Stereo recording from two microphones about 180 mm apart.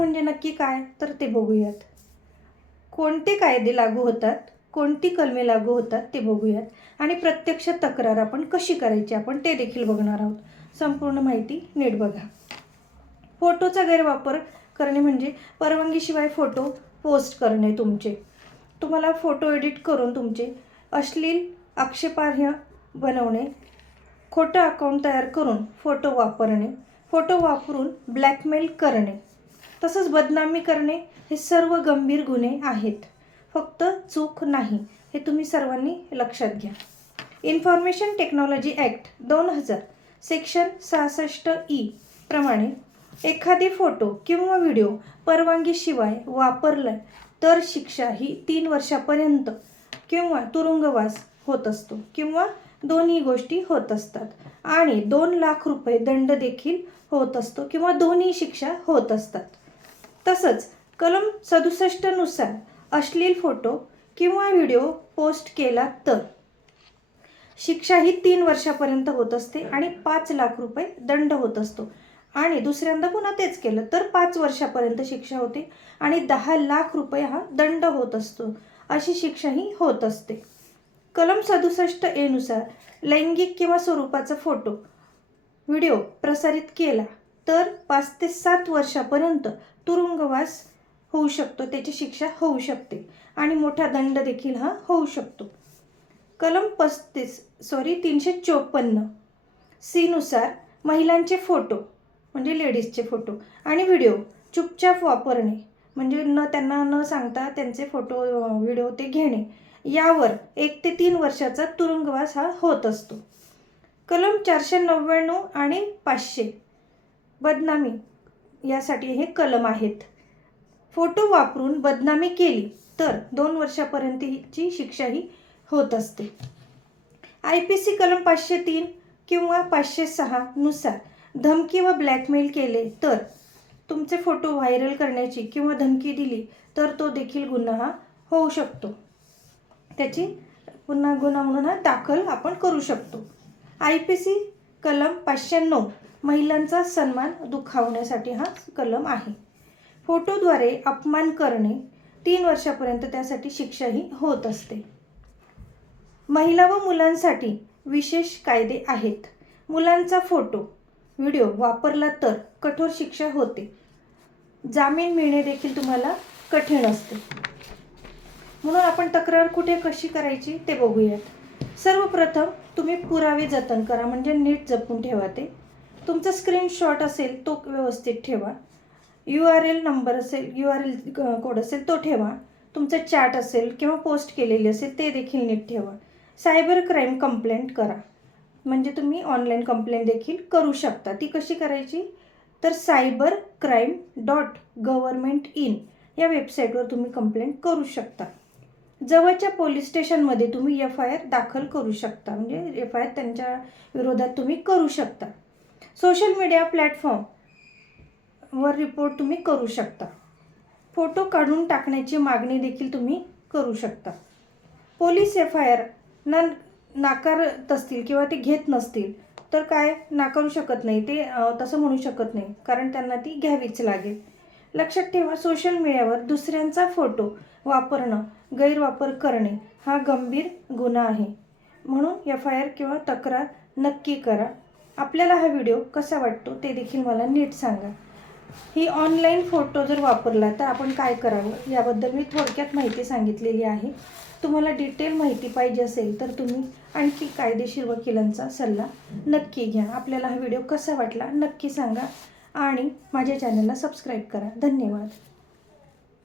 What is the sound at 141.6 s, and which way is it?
A woman's voice, 20° left (ahead or behind).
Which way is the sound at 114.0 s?
20° left (ahead or behind).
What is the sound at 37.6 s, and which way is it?
Speech, 15° left (ahead or behind).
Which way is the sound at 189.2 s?
15° left (ahead or behind).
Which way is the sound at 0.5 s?
15° left (ahead or behind).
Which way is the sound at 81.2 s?
20° left (ahead or behind).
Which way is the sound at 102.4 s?
20° left (ahead or behind).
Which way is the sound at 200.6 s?
15° left (ahead or behind).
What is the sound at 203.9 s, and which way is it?
Speech, 20° left (ahead or behind).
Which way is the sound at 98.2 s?
20° left (ahead or behind).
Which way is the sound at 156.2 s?
15° left (ahead or behind).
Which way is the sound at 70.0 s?
15° left (ahead or behind).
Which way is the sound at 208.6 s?
20° left (ahead or behind).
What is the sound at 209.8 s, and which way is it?
Speech, 20° left (ahead or behind).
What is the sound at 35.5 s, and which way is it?
A woman's voice, 15° left (ahead or behind).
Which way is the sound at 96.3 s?
15° left (ahead or behind).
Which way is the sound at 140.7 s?
20° left (ahead or behind).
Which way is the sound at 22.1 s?
15° left (ahead or behind).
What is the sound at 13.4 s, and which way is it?
Speech, 15° left (ahead or behind).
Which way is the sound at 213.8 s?
25° left (ahead or behind).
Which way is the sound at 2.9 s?
15° left (ahead or behind).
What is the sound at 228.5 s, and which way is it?
Speech, 20° left (ahead or behind).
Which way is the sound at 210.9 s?
15° left (ahead or behind).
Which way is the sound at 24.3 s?
15° left (ahead or behind).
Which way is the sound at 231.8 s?
20° left (ahead or behind).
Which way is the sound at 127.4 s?
20° left (ahead or behind).